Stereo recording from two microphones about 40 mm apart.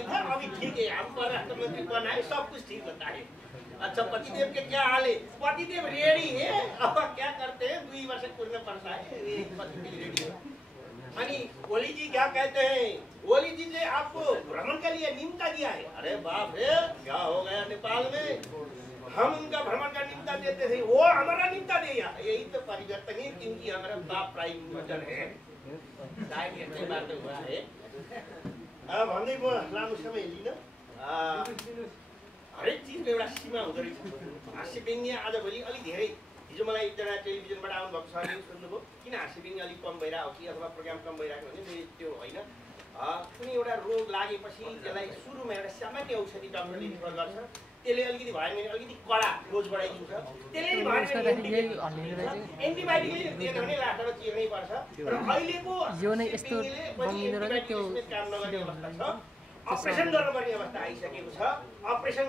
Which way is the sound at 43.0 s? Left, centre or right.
Centre.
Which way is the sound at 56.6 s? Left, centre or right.
Centre.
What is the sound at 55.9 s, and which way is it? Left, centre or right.
A man's voice, right.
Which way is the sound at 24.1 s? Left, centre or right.
Centre.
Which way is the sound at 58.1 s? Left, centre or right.
Centre.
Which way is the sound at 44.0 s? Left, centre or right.
Centre.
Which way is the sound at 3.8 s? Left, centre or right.
Centre.